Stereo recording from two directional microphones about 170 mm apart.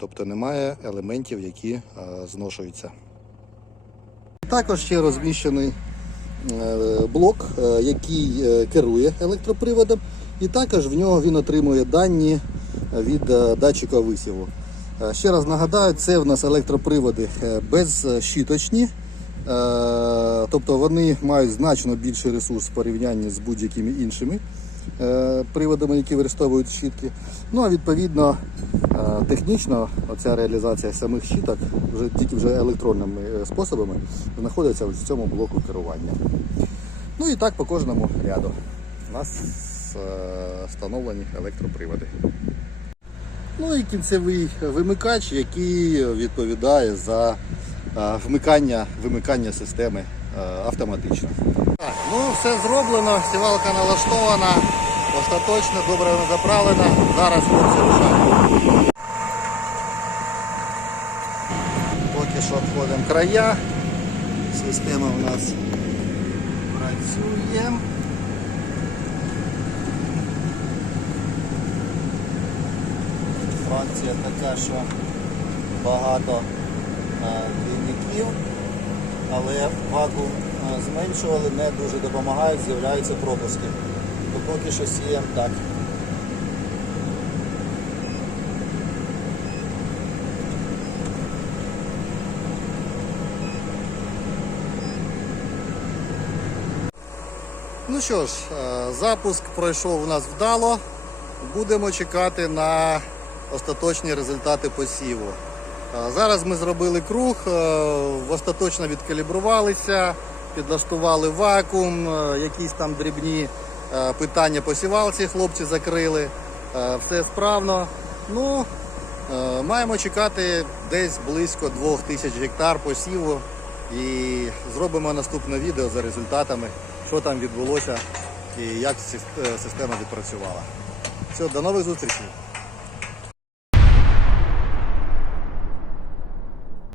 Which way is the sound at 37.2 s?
10° right (ahead or behind).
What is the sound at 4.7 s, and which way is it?
A man's voice, 10° right (ahead or behind).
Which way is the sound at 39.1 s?
15° right (ahead or behind).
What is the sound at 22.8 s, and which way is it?
Speech, 20° right (ahead or behind).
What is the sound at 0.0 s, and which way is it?
Speech, 5° right (ahead or behind).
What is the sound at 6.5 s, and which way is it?
A man's voice, 25° right (ahead or behind).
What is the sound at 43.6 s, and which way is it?
Speech, 10° right (ahead or behind).